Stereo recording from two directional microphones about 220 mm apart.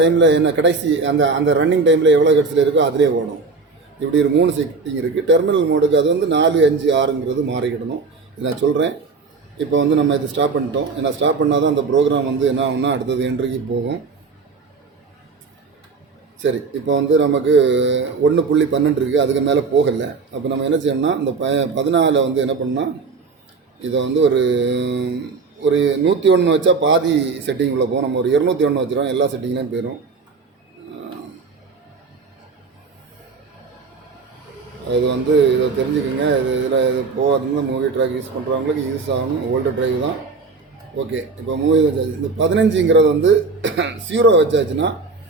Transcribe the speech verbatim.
டைமில் என்ன கடைசி அந்த அந்த ரன்னிங் டைமில் எவ்வளோ ஹெர்ட்ஸில் இருக்கோ அதிலே ஓடும். இப்படி ஒரு மூணு செட்டிங் இருக்குது. டெர்மினல் மோடுக்கு அது வந்து நாலு அஞ்சு ஆறுங்கிறது மாறிக்கிடணும். இது நான் சொல்கிறேன். இப்போ வந்து நம்ம இது ஸ்டாப் பண்ணிட்டோம். ஏன்னா ஸ்டாப் பண்ணால் தான் அந்த ப்ரோக்ராம் வந்து என்ன ஆகும்னா அடுத்தது என்ட்ரிக்கு போகும். சரி, இப்போ வந்து நமக்கு ஒன்று புள்ளி பன்னெண்டு இருக்குது, அதுக்கு மேலே போகலை. அப்போ நம்ம என்ன செய்யணும்னா இந்த ப பதினாலில் வந்து என்ன பண்ணால் இதை வந்து ஒரு ஒரு நூற்றி ஒன்று வச்சா பாதி செட்டிங் உள்ள போகும். நம்ம ஒரு இரநூத்தி ஒன்று வச்சுருவோம், எல்லா செட்டிங்லேயும் போயிடும். அது வந்து இதை தெரிஞ்சுக்கோங்க. இது இதில் இது போகாதுன்னு மூவி ட்ராக் யூஸ் பண்ணுறவங்களுக்கு யூஸ் ஆகணும். ஓல்டு ட்ரைவ் தான். ஓகே, இப்போ மூவி வச்சாச்சு. இந்த பதினஞ்சுங்கிறது வந்து ஜீரோ வச்சாச்சுன்னா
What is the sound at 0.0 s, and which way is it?
Speech, 55° right (ahead or behind).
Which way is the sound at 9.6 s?
55° right (ahead or behind).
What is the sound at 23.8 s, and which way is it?
A man's voice, 55° right (ahead or behind).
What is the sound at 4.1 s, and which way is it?
Speech, 55° right (ahead or behind).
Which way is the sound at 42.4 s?
55° right (ahead or behind).